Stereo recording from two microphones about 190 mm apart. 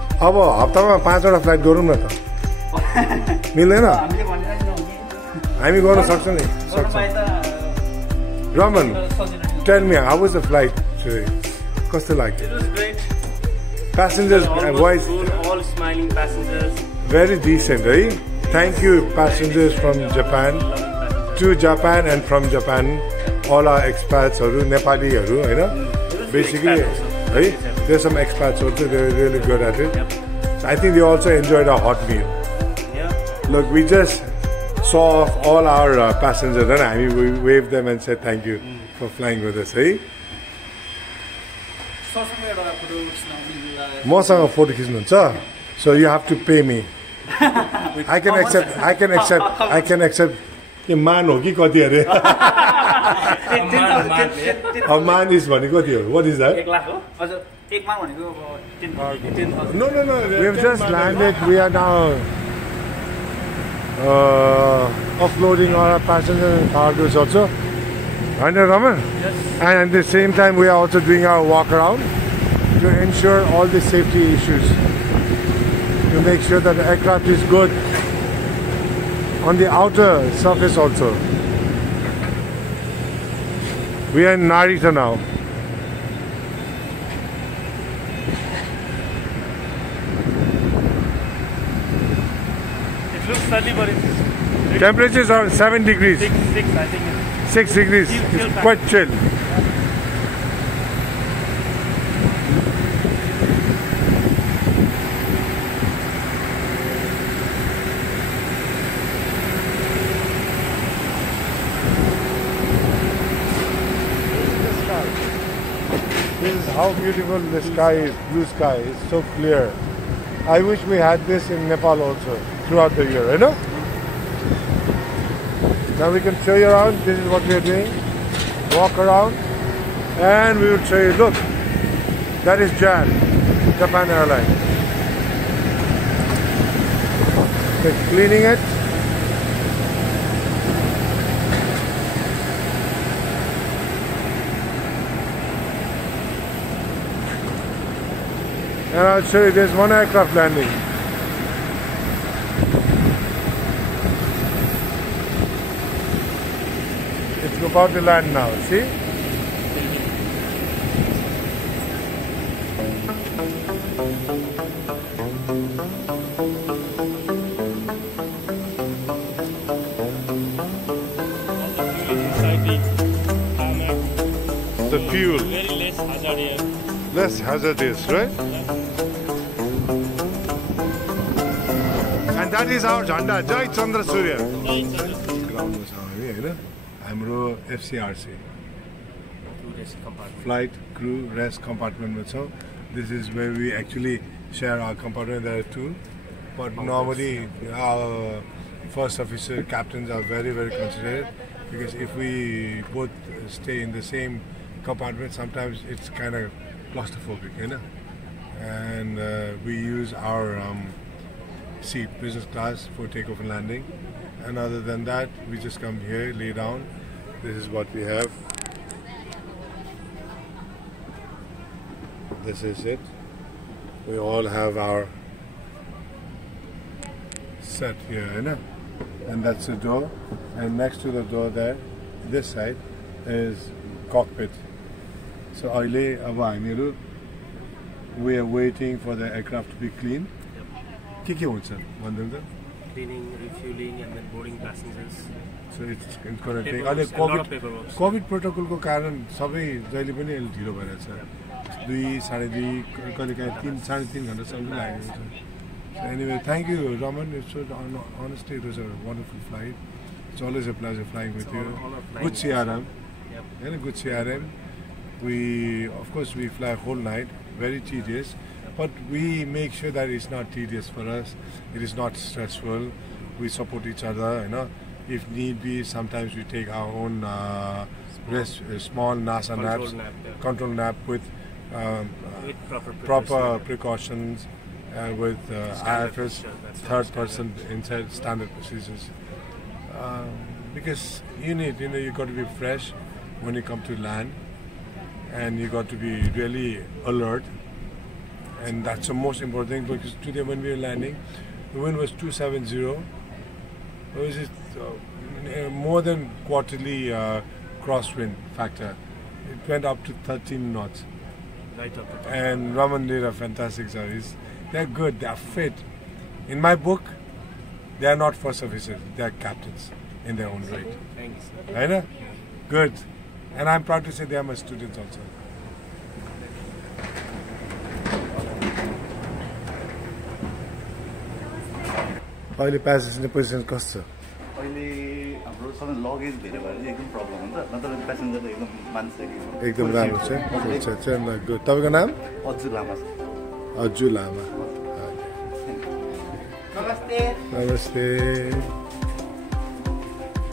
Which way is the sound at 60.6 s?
15° right (ahead or behind).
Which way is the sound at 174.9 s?
Centre (ahead or behind).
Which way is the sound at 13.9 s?
15° right (ahead or behind).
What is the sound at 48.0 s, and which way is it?
Speech, 15° right (ahead or behind).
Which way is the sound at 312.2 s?
Centre (ahead or behind).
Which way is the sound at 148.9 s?
10° left (ahead or behind).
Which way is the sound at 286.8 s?
Centre (ahead or behind).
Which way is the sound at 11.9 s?
15° right (ahead or behind).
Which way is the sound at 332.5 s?
15° right (ahead or behind).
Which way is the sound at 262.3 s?
5° left (ahead or behind).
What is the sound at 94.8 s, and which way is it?
Speech, 5° right (ahead or behind).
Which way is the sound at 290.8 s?
Centre (ahead or behind).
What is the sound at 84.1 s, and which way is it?
Speech, 5° right (ahead or behind).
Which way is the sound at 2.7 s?
Centre (ahead or behind).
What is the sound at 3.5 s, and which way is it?
Speech, 15° right (ahead or behind).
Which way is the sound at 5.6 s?
15° right (ahead or behind).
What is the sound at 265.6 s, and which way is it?
Speech, 5° left (ahead or behind).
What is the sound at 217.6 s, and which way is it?
Speech, 15° right (ahead or behind).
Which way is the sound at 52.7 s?
15° right (ahead or behind).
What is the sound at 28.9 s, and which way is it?
Music, centre (ahead or behind).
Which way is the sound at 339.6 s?
15° right (ahead or behind).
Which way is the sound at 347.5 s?
15° right (ahead or behind).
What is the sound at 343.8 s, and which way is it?
Speech, 25° right (ahead or behind).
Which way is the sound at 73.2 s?
20° right (ahead or behind).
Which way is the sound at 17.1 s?
10° right (ahead or behind).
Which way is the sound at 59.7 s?
35° right (ahead or behind).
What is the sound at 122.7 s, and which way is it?
Speech, 10° left (ahead or behind).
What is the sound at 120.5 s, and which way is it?
Speech, 5° left (ahead or behind).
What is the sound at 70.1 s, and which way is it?
Speech, 10° right (ahead or behind).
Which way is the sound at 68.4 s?
10° right (ahead or behind).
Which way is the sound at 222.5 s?
45° right (ahead or behind).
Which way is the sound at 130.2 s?
5° left (ahead or behind).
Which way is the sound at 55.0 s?
35° right (ahead or behind).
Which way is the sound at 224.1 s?
25° right (ahead or behind).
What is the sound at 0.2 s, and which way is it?
Speech, 20° right (ahead or behind).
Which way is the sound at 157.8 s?
10° left (ahead or behind).